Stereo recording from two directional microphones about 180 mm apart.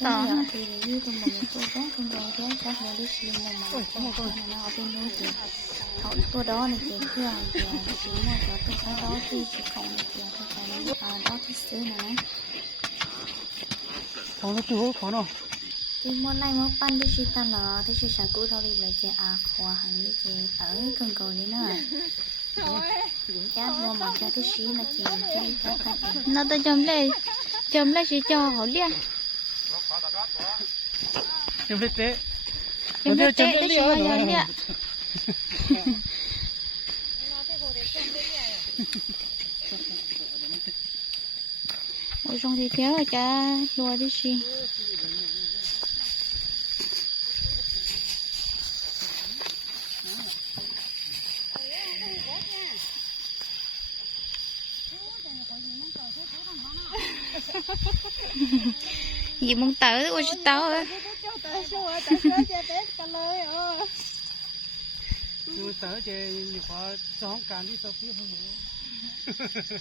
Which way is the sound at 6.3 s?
20° right (ahead or behind).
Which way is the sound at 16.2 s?
25° right (ahead or behind).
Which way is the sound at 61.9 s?
Centre (ahead or behind).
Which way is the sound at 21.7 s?
75° right (ahead or behind).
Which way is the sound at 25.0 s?
20° left (ahead or behind).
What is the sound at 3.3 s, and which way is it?
Speech, 15° left (ahead or behind).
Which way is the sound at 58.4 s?
5° left (ahead or behind).